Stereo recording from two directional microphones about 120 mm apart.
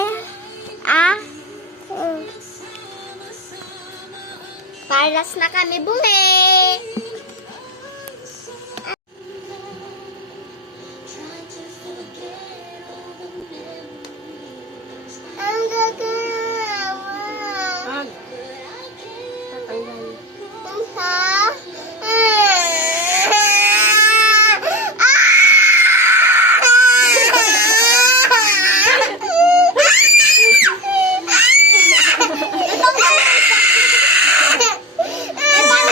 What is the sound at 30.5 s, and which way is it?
Baby cry, 10° right (ahead or behind).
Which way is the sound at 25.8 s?
20° right (ahead or behind).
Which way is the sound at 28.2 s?
20° right (ahead or behind).